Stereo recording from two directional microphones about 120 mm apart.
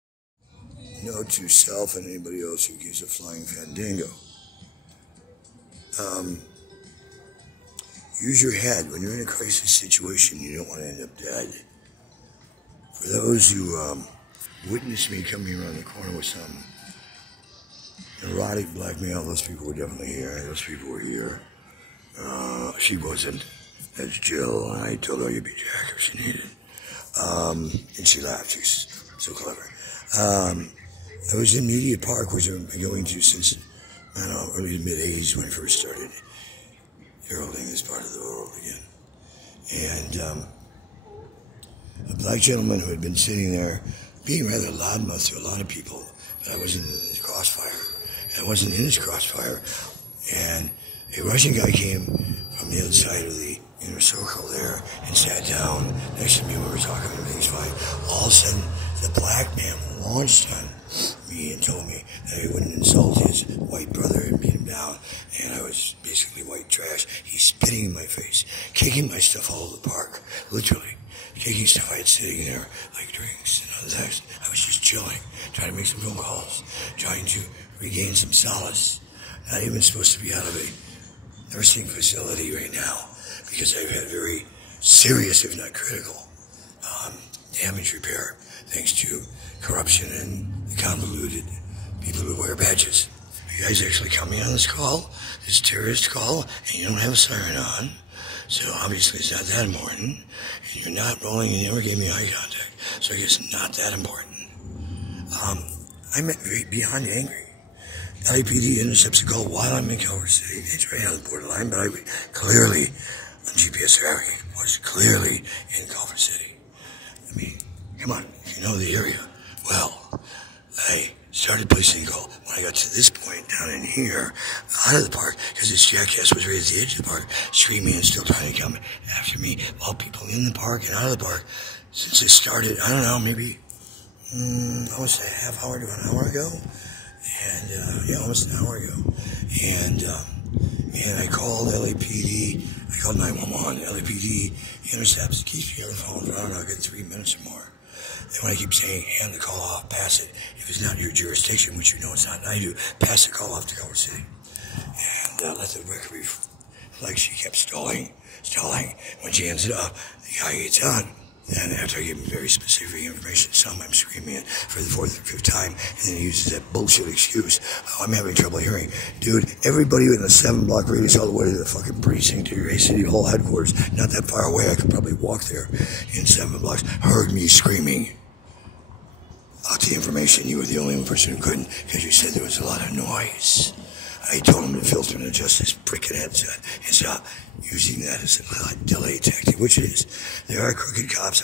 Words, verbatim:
Note to self and anybody else who gives a flying fandango. Um, use your head. When you're in a crisis situation, you don't want to end up dead. For those who um, witnessed me coming around the corner with some erotic blackmail, those people were definitely here. Those people were here. Uh, she wasn't. That's Jill. I told her you'd be Jack if she needed. Um, and she laughed. She's so clever. Um, I was in Media Park, which I've been going to since, I don't know, early to mid-eighties when I first started heralding this part of the world again. And um, a black gentleman who had been sitting there being rather loudmouth to a lot of people, but I wasn't in his crossfire. And I wasn't in his crossfire. And a Russian guy came from the other side of the inner circle there and sat down next to me when we were talking, everything's fine. All of a sudden, the black man launched on me and told me that I wouldn't insult his white brother and beat him down, and I was basically white trash. He's spitting in my face, kicking my stuff all over the park, literally. Taking stuff I had sitting there, like drinks and other things. I was just chilling, trying to make some phone calls, trying to regain some solace. Not even supposed to be out of a nursing facility right now, because I've had very serious, if not critical, um, damage repair, thanks to corruption and the convoluted people who wear badges. You guys actually coming on this call, this terrorist call, and you don't have a siren on, so obviously it's not that important, and you're not rolling, and you never gave me eye contact, so I guess it's not that important. Um, I'm beyond angry. L A P D intercepts a call while I'm in Culver City. It's right on the borderline, but I clearly, on G P S tracking, was clearly in Culver City. I mean, come on, you know the area. Well, I started placing a call when I got to this point down in here, out of the park, because this jackass was right at the edge of the park, screaming and still trying to come after me, while people in the park and out of the park, since it started, I don't know, maybe mm, almost a half hour to an hour ago, and uh, yeah, almost an hour ago, and um, man, I called L A P D, I called nine one one, L A P D intercepts, keeps me on the phone for, I don't know, I get three minutes or more. And when I keep saying, hand the call off, pass it. If it's not your jurisdiction, which you know it's not, and I do, pass the call off to Culver City. And uh, let the record reflect. She kept stalling, stalling. When she hands it off, the guy gets on. And after I give him very specific information, some I'm screaming it for the fourth or fifth time, and then he uses that bullshit excuse. Oh, I'm having trouble hearing. Dude, everybody in a seven block radius all the way to the fucking precinct to your City Hall headquarters, not that far away, I could probably walk there in seven blocks, heard me screaming out the information. You were the only person who couldn't, because you said there was a lot of noise. I told him to filter and adjust his frickin' headset and stop using that as a delay tactic, which it is. There are crooked cops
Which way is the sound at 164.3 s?
30° left (ahead or behind).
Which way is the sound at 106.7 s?
20° right (ahead or behind).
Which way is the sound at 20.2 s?
20° right (ahead or behind).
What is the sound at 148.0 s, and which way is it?
Speech, 25° right (ahead or behind).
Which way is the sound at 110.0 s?
20° right (ahead or behind).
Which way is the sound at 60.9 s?
40° right (ahead or behind).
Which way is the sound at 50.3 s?
25° right (ahead or behind).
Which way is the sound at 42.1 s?
25° right (ahead or behind).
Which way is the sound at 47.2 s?
25° right (ahead or behind).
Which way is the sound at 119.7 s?
55° right (ahead or behind).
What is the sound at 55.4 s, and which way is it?
Speech, 10° right (ahead or behind).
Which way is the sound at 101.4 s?
40° right (ahead or behind).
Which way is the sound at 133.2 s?
30° right (ahead or behind).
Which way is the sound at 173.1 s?
5° left (ahead or behind).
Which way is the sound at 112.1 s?
25° right (ahead or behind).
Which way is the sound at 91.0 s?
20° right (ahead or behind).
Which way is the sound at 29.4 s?
25° right (ahead or behind).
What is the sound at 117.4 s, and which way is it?
Music, 25° right (ahead or behind).